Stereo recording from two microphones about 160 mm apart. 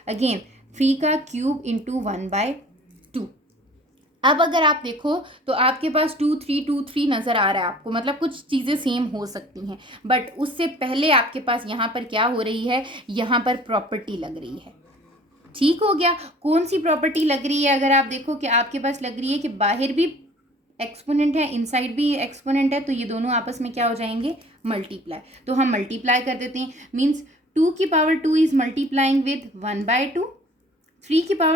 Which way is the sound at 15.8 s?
35° right (ahead or behind).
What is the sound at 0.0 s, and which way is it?
A woman's voice, 45° right (ahead or behind).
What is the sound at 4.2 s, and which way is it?
A woman's voice, 30° right (ahead or behind).